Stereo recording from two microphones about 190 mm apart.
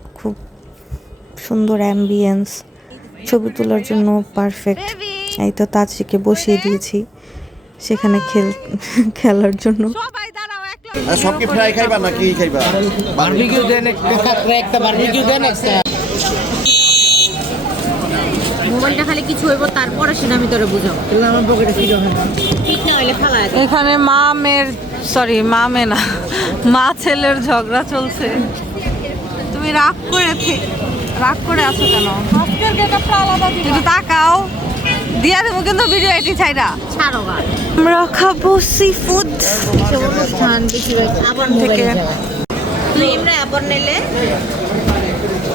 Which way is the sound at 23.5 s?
25° right (ahead or behind).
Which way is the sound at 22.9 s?
45° left (ahead or behind).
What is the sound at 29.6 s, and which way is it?
A woman's voice, centre (ahead or behind).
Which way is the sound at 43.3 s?
20° left (ahead or behind).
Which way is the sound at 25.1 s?
Centre (ahead or behind).